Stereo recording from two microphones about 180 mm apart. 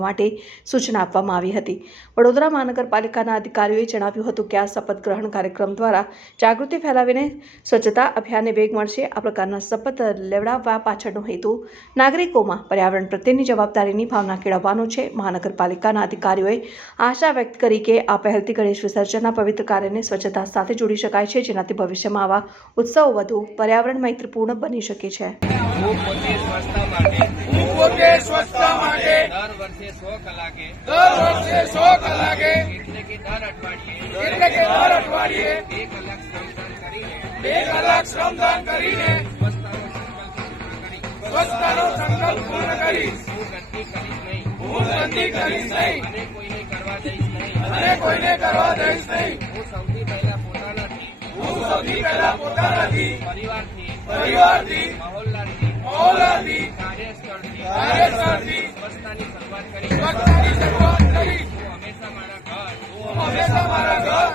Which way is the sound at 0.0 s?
5° right (ahead or behind).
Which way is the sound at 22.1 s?
10° left (ahead or behind).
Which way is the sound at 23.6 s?
5° right (ahead or behind).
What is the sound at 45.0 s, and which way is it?
Speech, centre (ahead or behind).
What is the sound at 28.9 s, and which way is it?
Speech, 5° right (ahead or behind).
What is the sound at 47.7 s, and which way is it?
Speech, 15° right (ahead or behind).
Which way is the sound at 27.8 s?
10° right (ahead or behind).